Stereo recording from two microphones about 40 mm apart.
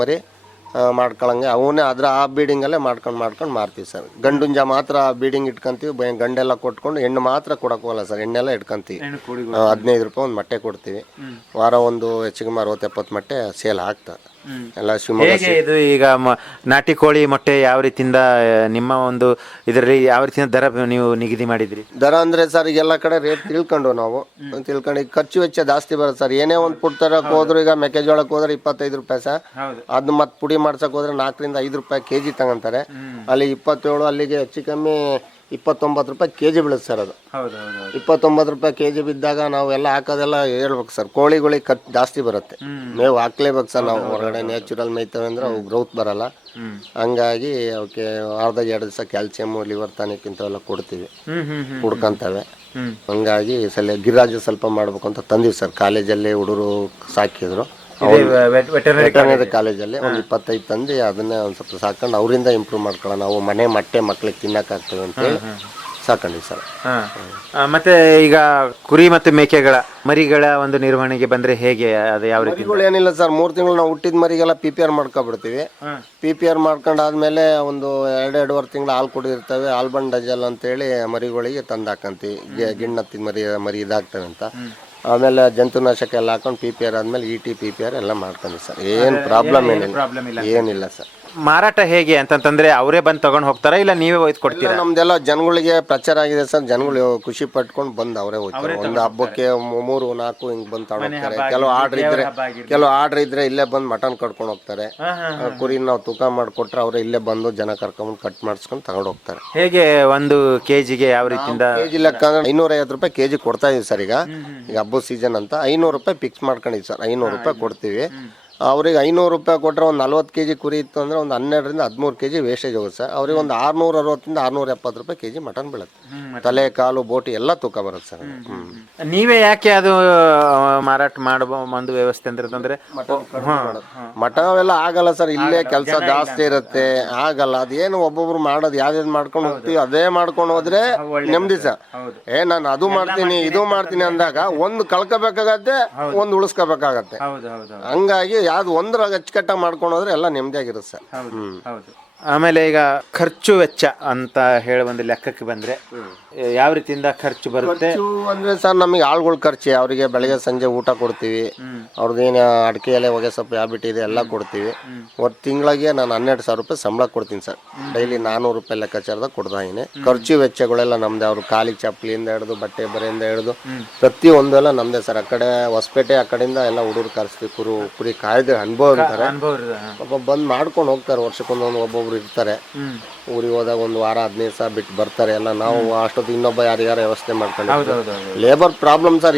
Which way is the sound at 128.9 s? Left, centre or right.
Right.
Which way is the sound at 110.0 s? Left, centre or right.
Right.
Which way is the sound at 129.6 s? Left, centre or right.
Right.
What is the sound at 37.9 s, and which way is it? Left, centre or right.
A man's voice, centre.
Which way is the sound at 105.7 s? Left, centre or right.
Centre.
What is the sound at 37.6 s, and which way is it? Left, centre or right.
Speech, centre.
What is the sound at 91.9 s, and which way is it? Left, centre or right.
Speech, right.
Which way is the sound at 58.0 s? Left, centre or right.
Right.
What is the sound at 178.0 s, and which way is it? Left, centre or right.
Speech, centre.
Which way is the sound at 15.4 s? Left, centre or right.
Right.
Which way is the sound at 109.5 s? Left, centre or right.
Right.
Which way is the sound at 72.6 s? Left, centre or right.
Left.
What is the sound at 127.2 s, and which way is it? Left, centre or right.
A man's voice, centre.